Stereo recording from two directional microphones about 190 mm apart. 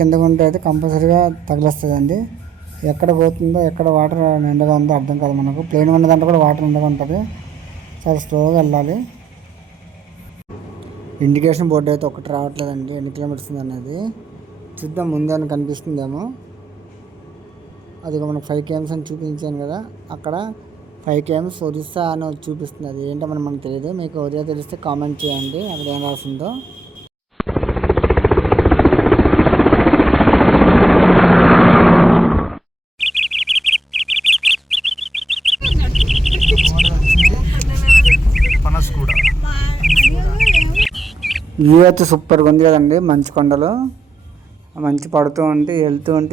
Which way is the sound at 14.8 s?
10° right (ahead or behind).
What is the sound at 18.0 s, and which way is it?
Speech, 20° right (ahead or behind).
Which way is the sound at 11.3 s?
35° right (ahead or behind).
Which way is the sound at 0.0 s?
40° right (ahead or behind).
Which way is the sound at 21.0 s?
40° right (ahead or behind).